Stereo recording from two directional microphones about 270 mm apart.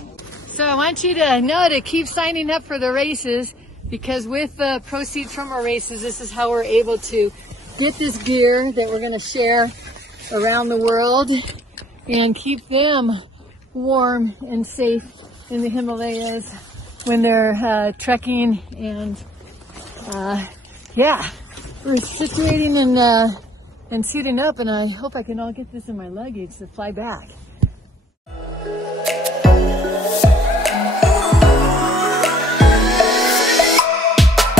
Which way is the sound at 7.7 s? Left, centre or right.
Centre.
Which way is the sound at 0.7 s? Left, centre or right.
Centre.